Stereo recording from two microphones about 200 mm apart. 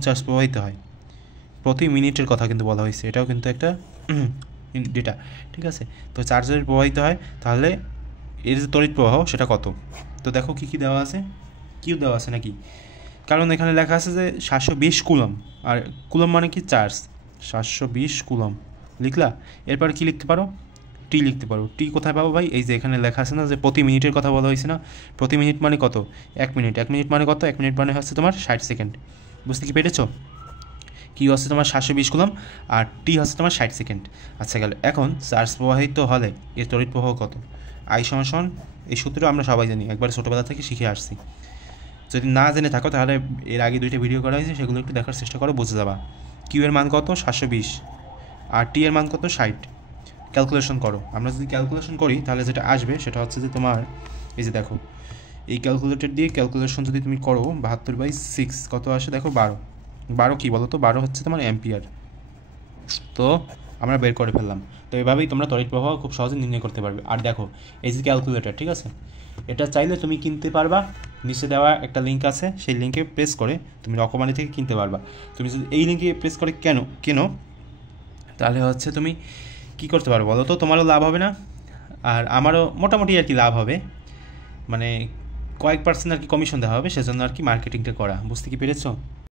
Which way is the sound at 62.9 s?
55° right (ahead or behind).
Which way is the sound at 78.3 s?
55° right (ahead or behind).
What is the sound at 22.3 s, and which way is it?
A man's voice, 55° right (ahead or behind).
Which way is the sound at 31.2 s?
55° right (ahead or behind).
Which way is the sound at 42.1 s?
50° right (ahead or behind).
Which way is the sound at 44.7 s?
55° right (ahead or behind).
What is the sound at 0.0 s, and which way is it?
Speech, 60° right (ahead or behind).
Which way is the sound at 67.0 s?
30° right (ahead or behind).